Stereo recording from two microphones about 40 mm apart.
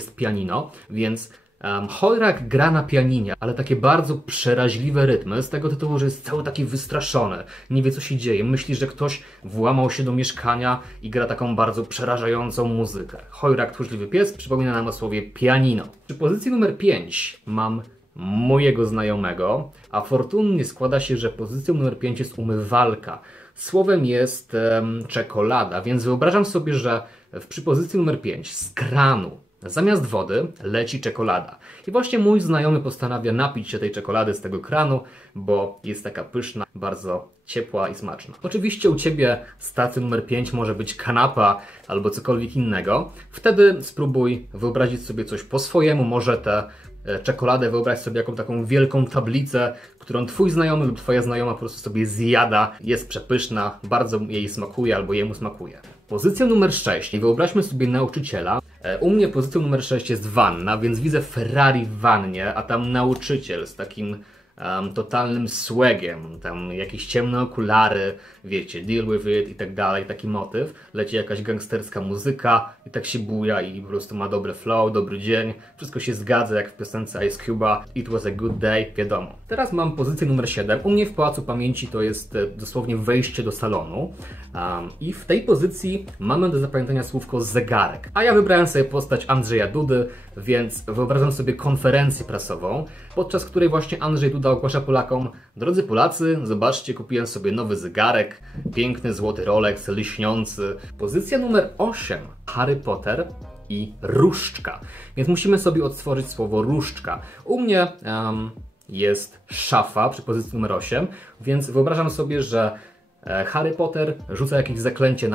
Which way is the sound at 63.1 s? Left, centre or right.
Centre.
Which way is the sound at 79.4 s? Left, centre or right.
Right.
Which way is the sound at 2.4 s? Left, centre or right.
Right.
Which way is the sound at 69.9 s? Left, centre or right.
Right.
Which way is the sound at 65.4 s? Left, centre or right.
Right.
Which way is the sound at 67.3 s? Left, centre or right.
Centre.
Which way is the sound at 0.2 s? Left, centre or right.
Right.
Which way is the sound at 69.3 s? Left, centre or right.
Centre.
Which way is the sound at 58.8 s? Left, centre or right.
Centre.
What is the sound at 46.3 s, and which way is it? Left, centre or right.
Speech, right.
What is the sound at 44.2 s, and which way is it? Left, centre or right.
Speech, centre.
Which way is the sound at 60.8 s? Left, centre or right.
Centre.